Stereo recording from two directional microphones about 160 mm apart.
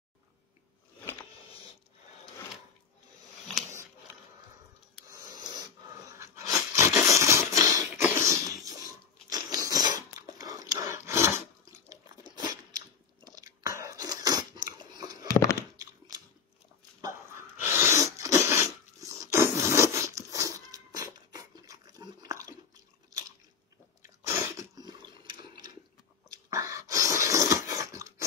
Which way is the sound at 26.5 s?
20° right (ahead or behind).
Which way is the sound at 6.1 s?
20° right (ahead or behind).